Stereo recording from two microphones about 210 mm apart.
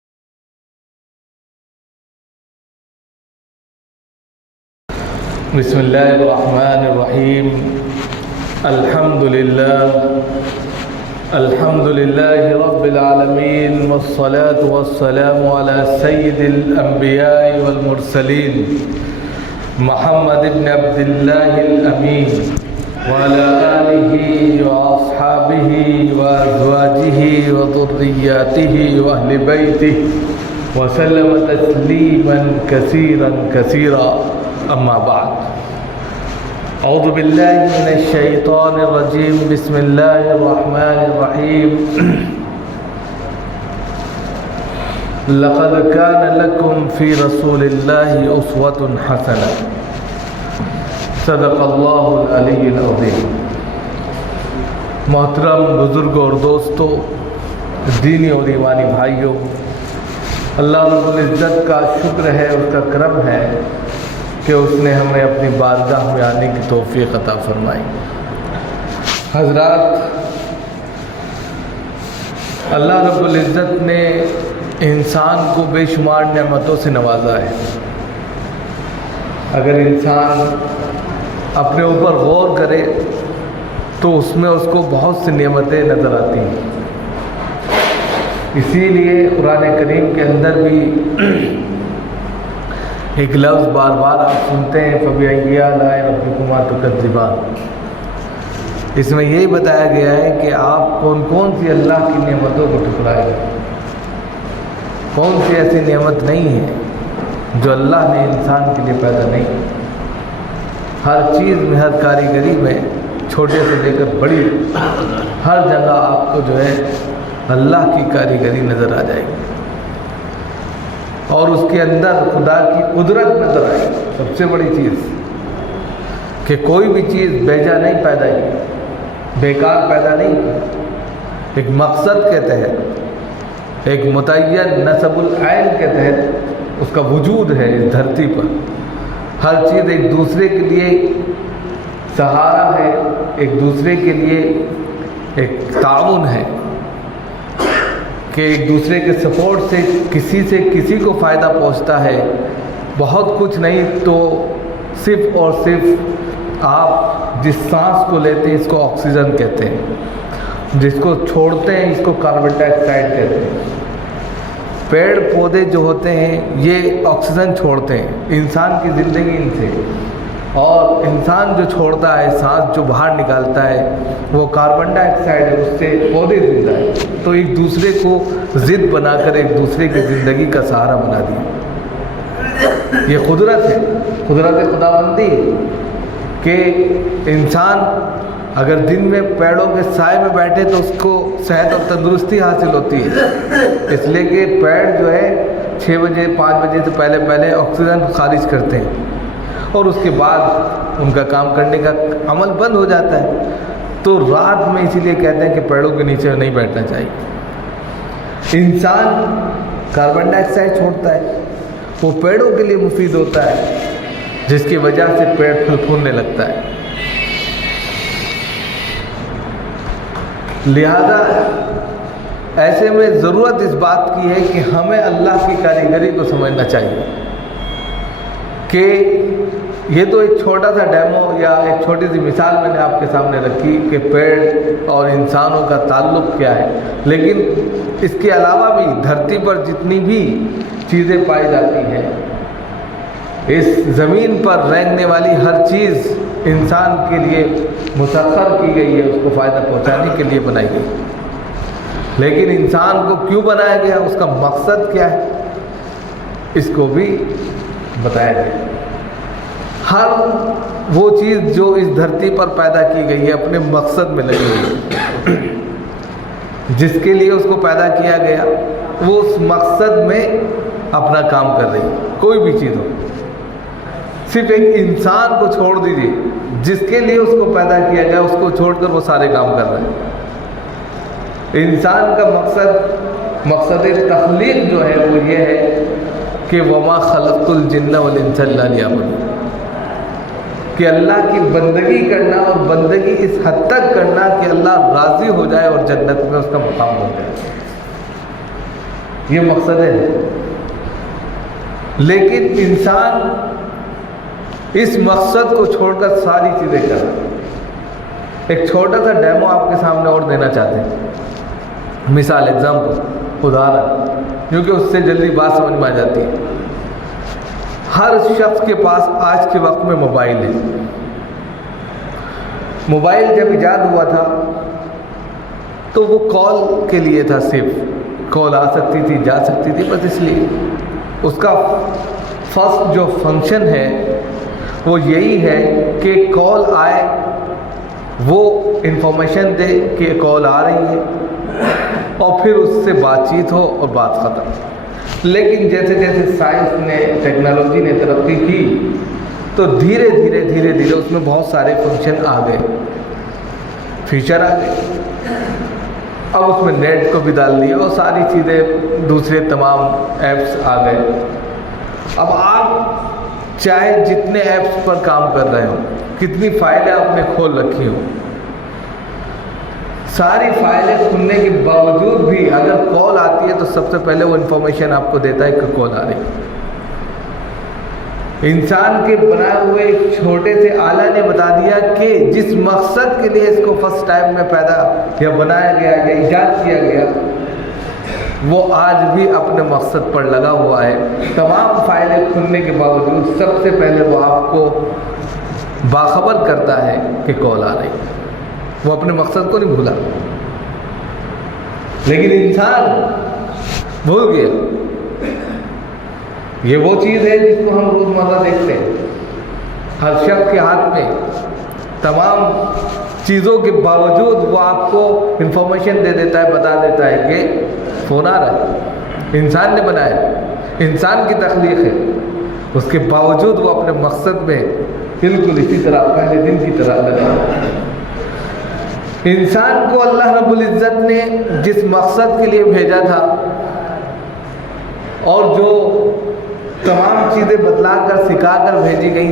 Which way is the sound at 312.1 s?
80° right.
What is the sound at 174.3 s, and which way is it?
A man's voice, 60° right (ahead or behind).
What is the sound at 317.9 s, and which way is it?
A man's voice, 60° right (ahead or behind).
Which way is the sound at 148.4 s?
75° right (ahead or behind).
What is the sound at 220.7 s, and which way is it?
A man's voice, 65° right (ahead or behind).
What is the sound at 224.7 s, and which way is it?
A man's voice, 55° right (ahead or behind).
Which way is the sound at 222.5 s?
65° right (ahead or behind).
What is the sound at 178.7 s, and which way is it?
A man's voice, 70° right (ahead or behind).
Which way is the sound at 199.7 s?
60° right (ahead or behind).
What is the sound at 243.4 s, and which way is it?
A man's voice, 60° right (ahead or behind).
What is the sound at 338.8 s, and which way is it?
A man's voice, 65° right (ahead or behind).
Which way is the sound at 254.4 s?
65° right (ahead or behind).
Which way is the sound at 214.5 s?
70° right (ahead or behind).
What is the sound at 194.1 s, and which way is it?
A man's voice, 65° right (ahead or behind).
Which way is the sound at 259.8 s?
65° right (ahead or behind).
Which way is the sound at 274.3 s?
60° right (ahead or behind).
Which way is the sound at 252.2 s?
70° right (ahead or behind).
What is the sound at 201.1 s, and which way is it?
A man's voice, 75° right (ahead or behind).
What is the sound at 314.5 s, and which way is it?
A man's voice, 65° right (ahead or behind).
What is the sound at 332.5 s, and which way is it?
A man's voice, 60° right (ahead or behind).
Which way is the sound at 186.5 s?
60° right (ahead or behind).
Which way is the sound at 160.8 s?
55° right (ahead or behind).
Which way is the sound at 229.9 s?
65° right (ahead or behind).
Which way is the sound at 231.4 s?
60° right (ahead or behind).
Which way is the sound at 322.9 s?
55° right (ahead or behind).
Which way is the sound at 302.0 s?
60° right (ahead or behind).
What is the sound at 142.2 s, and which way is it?
A man's voice, 55° right (ahead or behind).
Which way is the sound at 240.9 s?
60° right (ahead or behind).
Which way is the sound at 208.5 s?
50° right (ahead or behind).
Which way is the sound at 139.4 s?
70° right (ahead or behind).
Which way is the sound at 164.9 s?
65° right (ahead or behind).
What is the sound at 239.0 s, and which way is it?
A man's voice, 70° right (ahead or behind).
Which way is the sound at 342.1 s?
65° right (ahead or behind).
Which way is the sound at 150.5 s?
70° right (ahead or behind).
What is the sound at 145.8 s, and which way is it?
A man's voice, 70° right (ahead or behind).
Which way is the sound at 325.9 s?
70° right (ahead or behind).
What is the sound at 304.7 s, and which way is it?
A man's voice, 70° right (ahead or behind).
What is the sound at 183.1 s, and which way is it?
A man's voice, 55° right (ahead or behind).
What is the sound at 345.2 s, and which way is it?
A man's voice, 55° right (ahead or behind).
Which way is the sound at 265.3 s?
60° right (ahead or behind).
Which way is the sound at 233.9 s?
65° right (ahead or behind).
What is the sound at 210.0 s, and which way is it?
A man's voice, 60° right (ahead or behind).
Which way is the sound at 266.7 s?
60° right (ahead or behind).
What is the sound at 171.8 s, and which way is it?
A man's voice, 75° right (ahead or behind).